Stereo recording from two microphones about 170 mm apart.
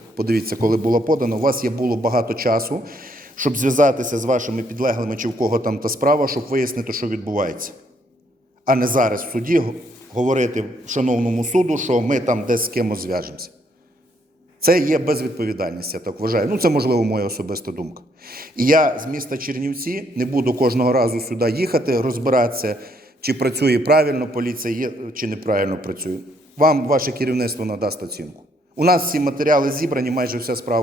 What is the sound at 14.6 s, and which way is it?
A man's voice, 60° right (ahead or behind).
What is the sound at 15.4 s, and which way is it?
A man's voice, 60° right (ahead or behind).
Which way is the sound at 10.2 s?
45° right (ahead or behind).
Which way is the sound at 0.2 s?
65° right (ahead or behind).